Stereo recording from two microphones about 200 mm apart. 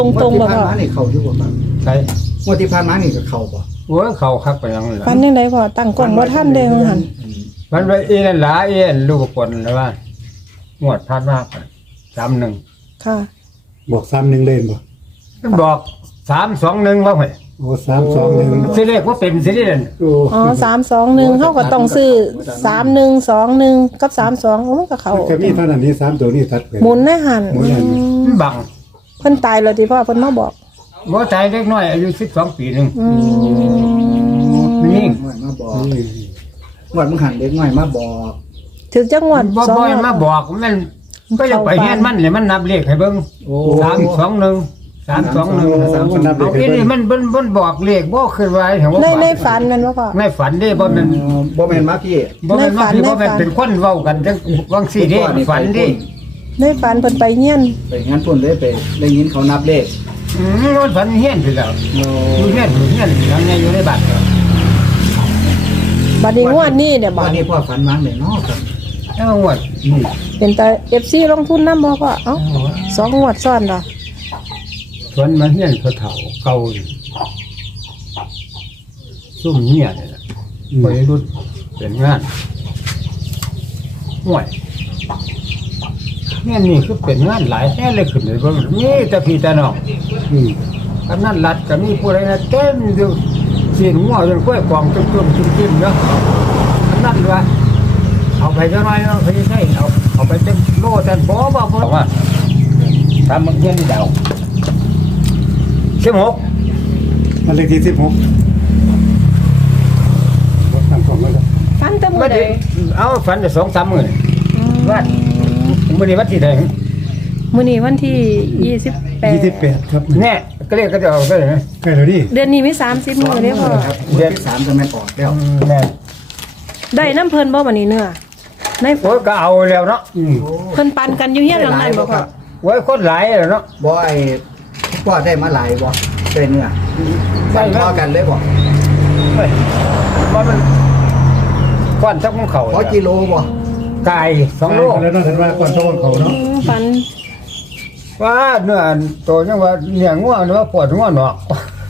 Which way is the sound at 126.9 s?
10° left (ahead or behind).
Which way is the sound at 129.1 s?
10° right (ahead or behind).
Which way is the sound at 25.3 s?
45° right (ahead or behind).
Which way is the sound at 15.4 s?
Centre (ahead or behind).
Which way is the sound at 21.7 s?
25° right (ahead or behind).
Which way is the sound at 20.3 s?
20° right (ahead or behind).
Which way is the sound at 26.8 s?
15° right (ahead or behind).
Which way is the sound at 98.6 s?
10° right (ahead or behind).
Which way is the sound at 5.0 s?
25° right (ahead or behind).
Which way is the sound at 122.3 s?
5° left (ahead or behind).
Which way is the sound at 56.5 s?
20° right (ahead or behind).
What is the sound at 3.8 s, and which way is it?
Speech, 5° right (ahead or behind).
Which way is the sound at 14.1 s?
50° right (ahead or behind).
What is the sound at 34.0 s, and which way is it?
Music, 5° right (ahead or behind).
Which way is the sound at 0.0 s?
30° right (ahead or behind).